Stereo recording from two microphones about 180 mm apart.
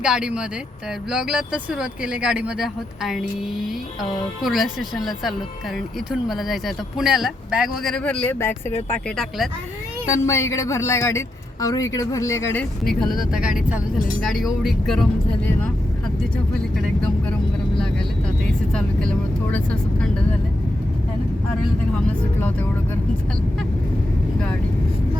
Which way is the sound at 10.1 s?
15° left (ahead or behind).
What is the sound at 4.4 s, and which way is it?
Speech, centre (ahead or behind).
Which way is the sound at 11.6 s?
20° left (ahead or behind).